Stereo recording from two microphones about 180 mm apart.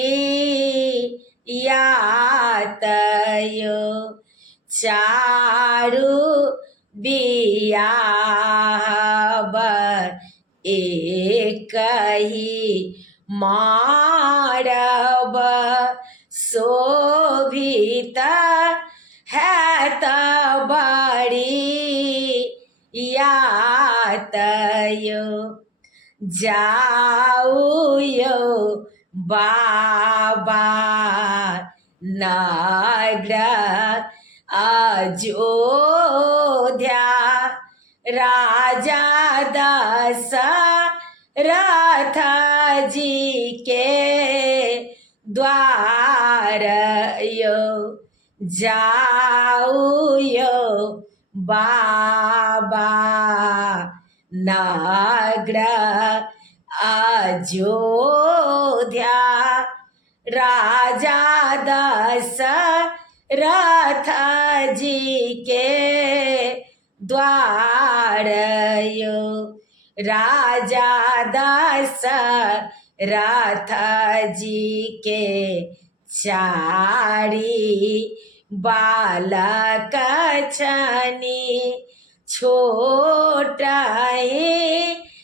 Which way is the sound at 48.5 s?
20° right (ahead or behind).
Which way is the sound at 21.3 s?
20° right (ahead or behind).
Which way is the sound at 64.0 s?
20° right (ahead or behind).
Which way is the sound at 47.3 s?
20° right (ahead or behind).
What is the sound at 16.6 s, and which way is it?
Music, 20° right (ahead or behind).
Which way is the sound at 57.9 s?
20° right (ahead or behind).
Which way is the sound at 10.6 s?
20° right (ahead or behind).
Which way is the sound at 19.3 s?
20° right (ahead or behind).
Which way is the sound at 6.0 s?
20° right (ahead or behind).